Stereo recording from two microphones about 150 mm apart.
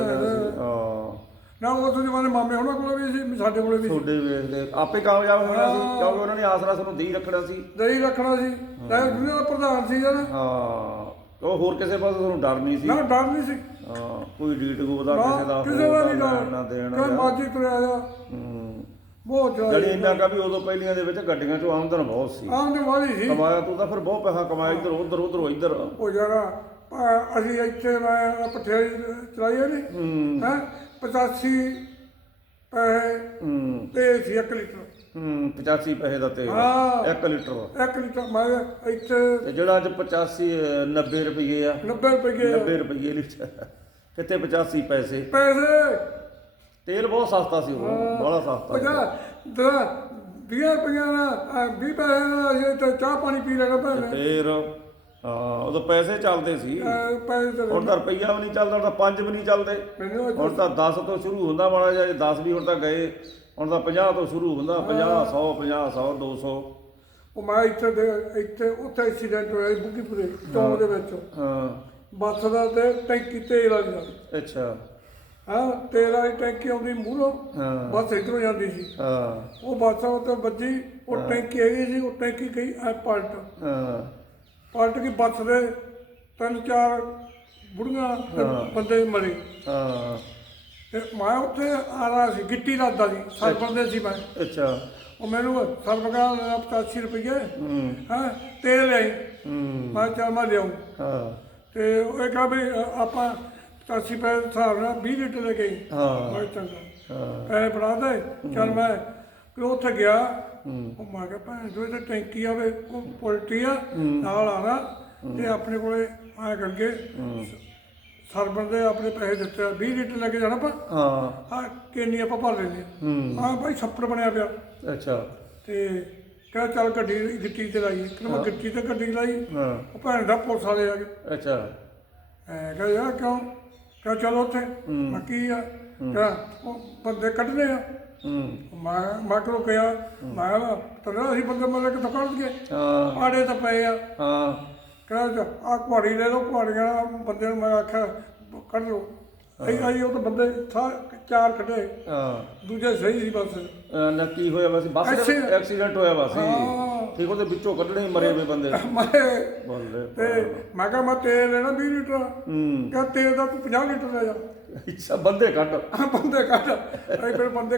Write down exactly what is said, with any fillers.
ਨਾਲ ਉੱਥੋਂ ਜਮਾਨੇ ਮਾਮੇ ਉਹਨਾਂ ਕੋਲ ਵੀ ਸੀ, ਸਾਡੇ ਕੋਲ ਵੀ ਤੁਹਾਡੇ ਵੇਖਦੇ ਆਪੇ ਕਾਮਯਾਬ ਹੋਣਾ ਸੀ ਕਿਉਂਕਿ ਉਹਨਾਂ ਨੇ ਆਸਰਾ ਤੁਹਾਨੂੰ ਦਈ ਰੱਖਣਾ ਸੀ ਦਈ ਰੱਖਣਾ ਸੀ ਤਾਂ ਦੁਨੀਆ ਦਾ ਪ੍ਰਧਾਨ ਸੀ ਜਦ ਹਾਂ ਉਹ ਹੋਰ ਕਿਸੇ ਪਾਸੇ ਤੁਹਾਨੂੰ ਡਰ ਨਹੀਂ ਸੀ ਨਾ ਡਰ ਨਹੀਂ ਸੀ ਹਾਂ ਕੋਈ ਡੀਟ ਗੋ ਦਾ ਕਿਸੇ ਦਾ ਕਿਸੇ ਦਾ ਨਹੀਂ ਨਾ ਦੇਣਾ ਕੋਈ ਮਾਜੀ ਤੁਰਿਆ ਜਾ ਬਹੁਤ ਜ਼ਿਆਦਾ ਜਿਹੜੀ ਇੰਨਾ ਕਾ ਵੀ ਉਦੋਂ ਪਹਿਲੀਆਂ ਦੇ ਵਿੱਚ ਗੱਡੀਆਂ ਚੋਂ ਆਮਦਨ ਬਹੁਤ ਸੀ ਆਮਦਨ ਵਾਲੀ ਸੀ ਕਮਾਇਆ ਤੂੰ ਤਾਂ ਫਿਰ ਬਹੁਤ ਪੈਸਾ ਕਮਾਇਆ ਇੱਧਰ ਉੱਧਰ ਉੱਧਰ ਇੱਧਰ ਉਹ ਯਾਰਾ ਅਸੀਂ ਇੱਥੇ ਮੈਂ ਪਠਿਆਈ ਚਲਾਈ ਨਹੀਂ ਹੈਂ ਪਚਾਸੀ ਪੈਸੇ ਤੇਲ ਸੀ ਇੱਕ ਲੀਟਰ ਹੂੰ ਪਚਾਸੀ ਪੈਸੇ ਦਾ ਤੇਲ ਇੱਕ ਲੀਟਰ ਇੱਕ ਲੀਟਰ ਮੈਂ ਇੱਥੇ ਜਿਹੜਾ ਅੱਜ ਪਚਾਸੀ ਨੱਬੇ ਰੁਪਈਏ ਆ ਨੱਬੇ ਰੁਪਈਏ ਨੱਬੇ ਰੁਪਈਏ ਲੀਟਰ ਕਿੱਥੇ ਪਚਾਸੀ ਪੈਸੇ ਪੈਸੇ ਤੇਲ ਬਹੁਤ ਸਸਤਾ ਸੀ ਉਹ ਬੜਾ ਸਸਤਾ ਵੀਹ ਰੁਪਈਆ ਦਾ ਵੀਹ ਪੈਸੇ ਦਾ ਚਾਹ ਪਾਣੀ ਪੀ ਲੈਣਾ ਭੈਣ ਫੇਰ ਹਾਂ ਉਦੋਂ ਪੈਸੇ ਚੱਲਦੇ ਸੀ ਹੁਣ ਤਾਂ ਰੁਪਈਆ ਵੀ ਨਹੀਂ ਚੱਲਦਾ ਹੁਣ ਤਾਂ ਪੰਜ ਵੀ ਨਹੀਂ ਚੱਲਦੇ ਹੁਣ ਤਾਂ ਦਸ ਤੋਂ ਸ਼ੁਰੂ ਹੁੰਦਾ ਮਾੜਾ ਜਿਹਾ ਦਸ ਵੀ ਹੁਣ ਤਾਂ ਗਏ ਹੁਣ ਤਾਂ ਪੰਜਾਹ ਤੋਂ ਸ਼ੁਰੂ ਹੁੰਦਾ ਪੰਜਾਹ ਸੌ ਪੰਜਾਹ ਸੌ ਦੋ ਸੌ ਉਹ ਮੈਂ ਇੱਥੇ ਦੇ ਇੱਥੇ ਉੱਥੇ ਐਕਸੀਡੈਂਟ ਹੋਇਆ ਬੁੱਗੀਪੁਰੇ ਚੌਂਕ ਦੇ ਵਿੱਚ ਹਾਂ ਬੱਸ ਦਾ ਤੇ ਟੈਂਕੀ ਤੇਲ ਵਾਲੀ ਅੱਛਾ ਹਾਂ ਤੇਲ ਵਾਲੀ ਟੈਂਕੀ ਆਉਂਦੀ ਮੂਹਰੋਂ ਬੱਸ ਇੱਧਰੋਂ ਜਾਂਦੀ ਸੀ ਹਾਂ ਉਹ ਬੱਸ ਉੱਤੇ ਵੱਜੀ ਉਹ ਟੈਂਕੀ ਹੈਗੀ ਸੀ ਉਹ ਟੈਂਕੀ ਗਈ ਐ ਪਲਟ ਹਾਂ ਪਲਟ ਕੇ ਬੱਸ ਦੇ ਤਿੰਨ ਚਾਰ ਬੁੜੀਆਂ ਬੰਦੇ ਮਰੇ ਹਾਂ ਤੇ ਮੈਂ ਉੱਥੇ ਆ ਰਿਹਾ ਸੀ ਗਿੱਟੀ ਲਾਦਾ ਸੀ ਸਰ ਬੰਦੇ ਸੀ ਮੈਂ ਅੱਛਾ ਉਹ ਮੈਨੂੰ ਸਰਬਗਾ ਪਚਾਸੀ ਰੁਪਈਏ ਹਾਂ ਤੇਲ ਲਿਆਈ ਮੈਂ ਚੱਲ ਮੈਂ ਲਿਆਉਂ ਹਾਂ ਤੇ ਉਹ ਕਿਹਾ ਵੀ ਆਪਾਂ ਪਚਾਸੀ ਪੈਸੇ ਹਿਸਾਬ ਨਾਲ ਵੀਹ ਲੀਟਰ ਲੈ ਗਈ ਹਾਂ ਮੈਂ ਚੰਗਾ ਪੈਸੇ ਫੜਾ ਦੇ ਚੱਲ ਮੈਂ ਕਿ ਉੱਥੇ ਗਿਆ ਉਹ ਮੈਂ ਕਿਹਾ ਭੈਣ ਜੋ ਇਹ ਟੈਂਕੀ ਆਵੇ ਉਹ ਪੋਲਟੀ ਆ ਨਾਲ ਆਣਾ ਤੇ ਆਪਣੇ ਕੋਲੇ ਆਏ ਕਰਕੇ ਸਰਬਨ ਦੇ ਆਪਣੇ ਪੈਸੇ ਦਿੱਤੇ ਵੀਹ ਲੀਟਰ ਲੈ ਕੇ ਜਾਣਾ ਆਪਾਂ ਹਾਂ ਹਾਂ ਕਿੰਨੀ ਆਪਾਂ ਭਰ ਲੈਂਦੇ ਹਾਂ ਭਾਈ ਛੱਪੜ ਬਣਿਆ ਪਿਆ ਅੱਛਾ ਤੇ ਕਿਹਾ ਚੱਲ ਗੱਡੀ ਗਿੱਟੀ ਤੇ ਲਾਈ ਕਿ ਮੈਂ ਗਿੱਟੀ ਤੇ ਗੱਡੀ ਲਾਈ ਉਹ ਭੈਣ ਦਾ ਪੁਲਿਸ ਵਾਲੇ ਆ ਗਏ ਅੱਛਾ ਐ ਕਿਹਾ ਯਾਰ ਕਿਉਂ ਕਿਹਾ ਚਲੋ ਉੱਥੇ ਮੈਂ ਕੀ ਆ ਕਿਹਾ ਉਹ ਬੰਦੇ ਕੱਢਦੇ ਆ ਮੈਂ ਮੈਂ ਕੋਲ ਗਿਆ ਮੈਂ ਤੇਰਾ ਅਸੀਂ ਬੰਦੇ ਮਤਲਬ ਕਿੱਥੋਂ ਕੱਢ ਗਏ ਆੜੇ ਤਾਂ ਪਏ ਆ ਹਾਂ ਕਹਿੰਦਾ ਆਹ ਕੁਹਾੜੀ ਲੈ ਲਓ ਕੁਹਾੜੀਆਂ ਬੰਦੇ ਨੂੰ ਮੈਂ ਆਖਿਆ ਕੱਢ ਲਓ ਅਸੀਂ ਅਸੀਂ ਉਹ ਤਾਂ ਬੰਦੇ ਚਾਰ ਕੱਢੇ ਦੂਜੇ ਸਹੀ ਸੀ ਬਸ ਨੱਕੀ ਹੋਇਆ ਵਾ ਸੀ ਬੱਸ ਐਕਸੀਡੈਂਟ ਹੋਇਆ ਵਾ ਸੀ ਠੀਕ ਉਹਦੇ ਵਿੱਚੋਂ ਕੱਢਣੇ ਮਰੇ ਹੋਏ ਬੰਦੇ ਬੰਦੇ ਤੇ ਮੈਂ ਕਿਹਾ ਮੈਂ ਤੇਲ ਲੈਣਾ ਵੀਹ ਲੀਟਰ ਕਹਿੰਦਾ ਤੇਲ ਦਾ ਤੂੰ ਪੰਜਾਹ ਲੀਟਰ ਲੈ ਜਾ ਅੱਛਾ ਬੰਦੇ ਕੱਢ ਬੰਦੇ ਕੱਢ ਅਸੀਂ ਫਿਰ ਬੰਦੇ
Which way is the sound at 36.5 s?
20° left (ahead or behind).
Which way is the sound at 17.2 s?
20° left (ahead or behind).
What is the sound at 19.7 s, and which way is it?
A man's voice, 25° right (ahead or behind).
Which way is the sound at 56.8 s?
15° left (ahead or behind).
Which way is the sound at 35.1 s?
25° right (ahead or behind).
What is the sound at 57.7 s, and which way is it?
A man's voice, 25° right (ahead or behind).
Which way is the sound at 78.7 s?
25° right (ahead or behind).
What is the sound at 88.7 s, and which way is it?
A man's voice, 10° left (ahead or behind).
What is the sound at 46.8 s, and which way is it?
A man's voice, 25° right (ahead or behind).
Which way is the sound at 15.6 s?
20° left (ahead or behind).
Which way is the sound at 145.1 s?
15° left (ahead or behind).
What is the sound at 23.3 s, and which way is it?
A man's voice, 25° right (ahead or behind).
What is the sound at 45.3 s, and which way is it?
A man's voice, 15° left (ahead or behind).